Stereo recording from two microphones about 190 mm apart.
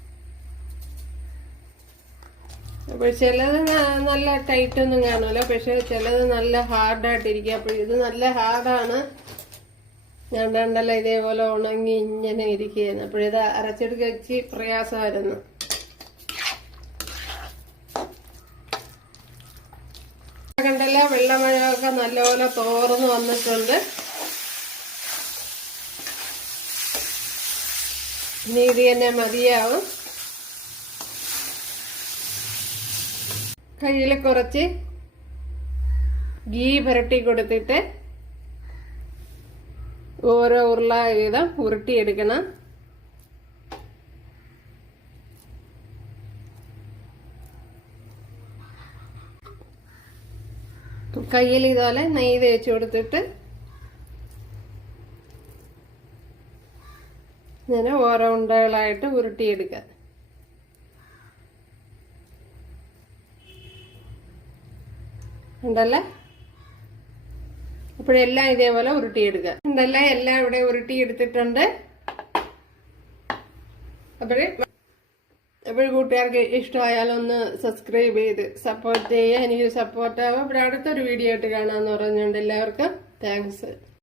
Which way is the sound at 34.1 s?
35° right (ahead or behind).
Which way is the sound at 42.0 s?
30° right (ahead or behind).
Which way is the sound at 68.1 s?
30° right (ahead or behind).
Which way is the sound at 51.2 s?
25° right (ahead or behind).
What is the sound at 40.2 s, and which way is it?
Speech, 25° right (ahead or behind).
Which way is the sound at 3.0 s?
40° right (ahead or behind).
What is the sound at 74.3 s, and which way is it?
A woman's voice, 45° right (ahead or behind).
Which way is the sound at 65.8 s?
30° right (ahead or behind).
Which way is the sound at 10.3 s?
40° right (ahead or behind).